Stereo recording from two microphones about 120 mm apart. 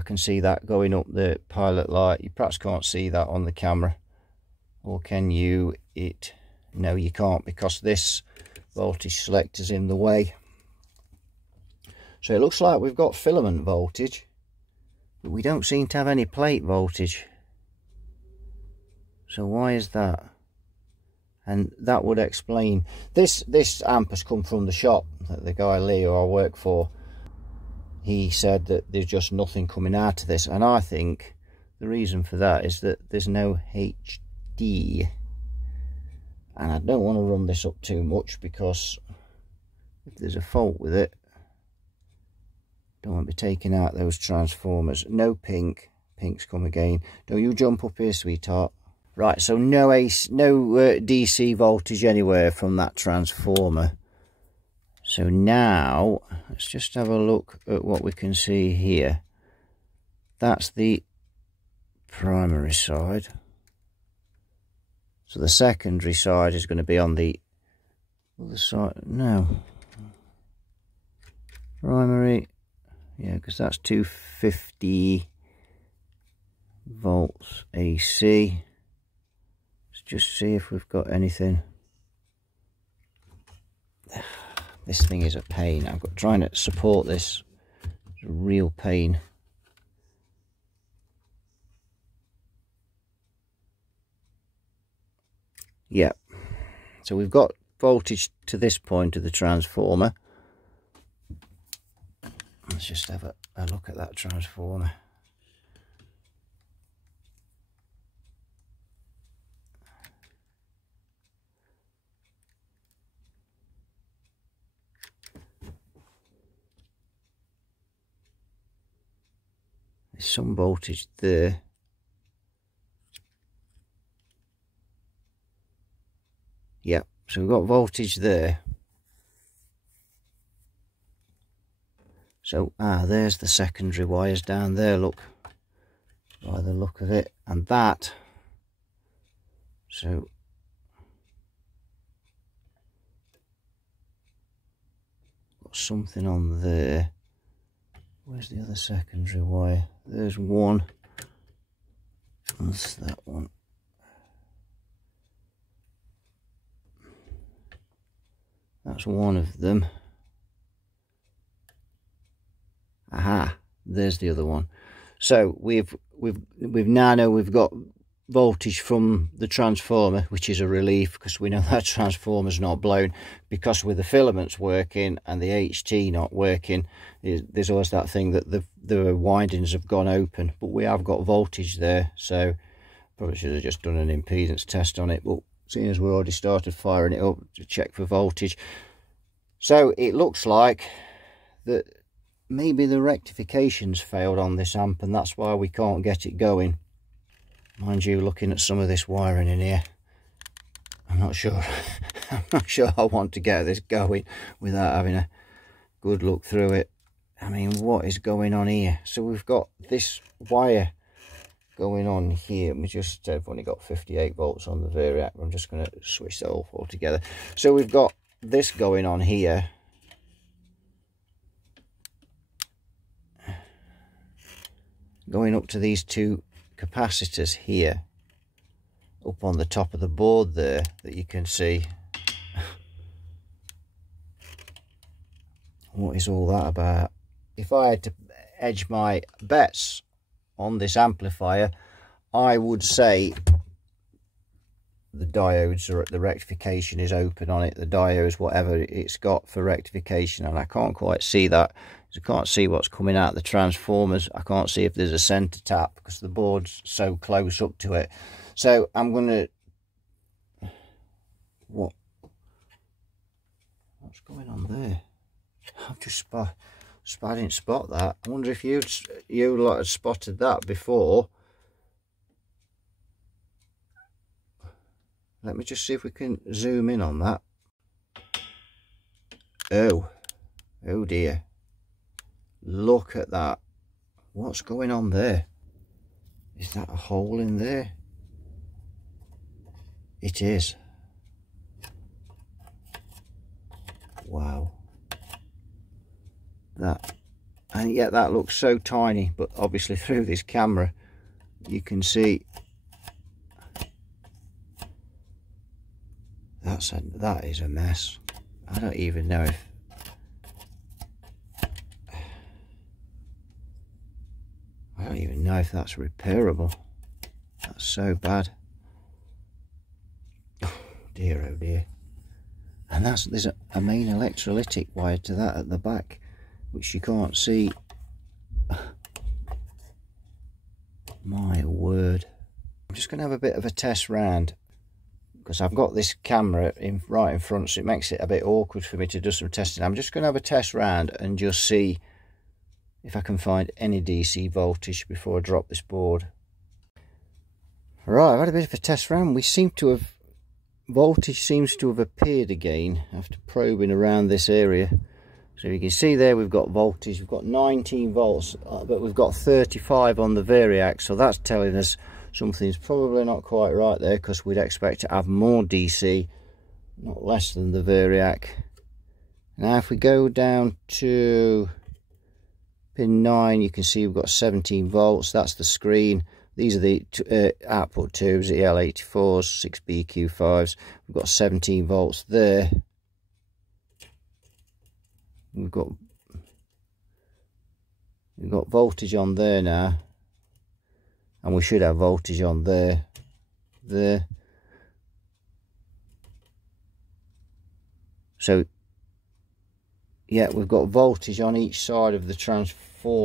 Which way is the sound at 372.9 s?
30° right (ahead or behind).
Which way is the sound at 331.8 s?
15° right (ahead or behind).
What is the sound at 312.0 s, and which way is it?
Gasp, 5° left (ahead or behind).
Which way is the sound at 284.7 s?
Centre (ahead or behind).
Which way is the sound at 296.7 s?
10° left (ahead or behind).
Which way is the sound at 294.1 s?
Centre (ahead or behind).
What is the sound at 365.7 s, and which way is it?
Speech, 20° right (ahead or behind).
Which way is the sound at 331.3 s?
30° right (ahead or behind).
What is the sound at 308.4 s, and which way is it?
Speech, centre (ahead or behind).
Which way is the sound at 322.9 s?
45° right (ahead or behind).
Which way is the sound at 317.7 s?
5° left (ahead or behind).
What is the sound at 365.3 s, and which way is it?
Speech, 5° right (ahead or behind).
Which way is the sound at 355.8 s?
15° right (ahead or behind).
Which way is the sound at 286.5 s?
10° left (ahead or behind).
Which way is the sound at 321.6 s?
15° right (ahead or behind).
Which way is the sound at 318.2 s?
Centre (ahead or behind).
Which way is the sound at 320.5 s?
5° left (ahead or behind).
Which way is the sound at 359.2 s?
25° right (ahead or behind).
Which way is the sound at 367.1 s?
60° right (ahead or behind).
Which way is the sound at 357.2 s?
55° right (ahead or behind).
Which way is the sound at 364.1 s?
30° right (ahead or behind).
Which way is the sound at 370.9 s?
50° right (ahead or behind).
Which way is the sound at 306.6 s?
Centre (ahead or behind).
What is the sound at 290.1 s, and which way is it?
Speech, 5° left (ahead or behind).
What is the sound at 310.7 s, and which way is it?
Typewriter, 25° right (ahead or behind).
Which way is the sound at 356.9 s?
40° right (ahead or behind).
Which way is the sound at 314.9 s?
Centre (ahead or behind).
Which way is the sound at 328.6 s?
70° right (ahead or behind).